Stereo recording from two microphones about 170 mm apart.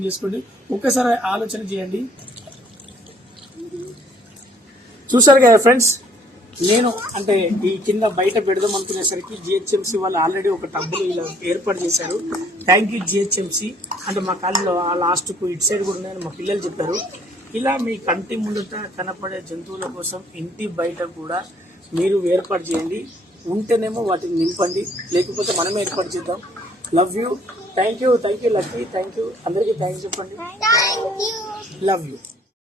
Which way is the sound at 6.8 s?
35° right (ahead or behind).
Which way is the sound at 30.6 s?
20° left (ahead or behind).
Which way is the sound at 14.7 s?
25° right (ahead or behind).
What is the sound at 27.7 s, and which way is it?
Speech, 30° right (ahead or behind).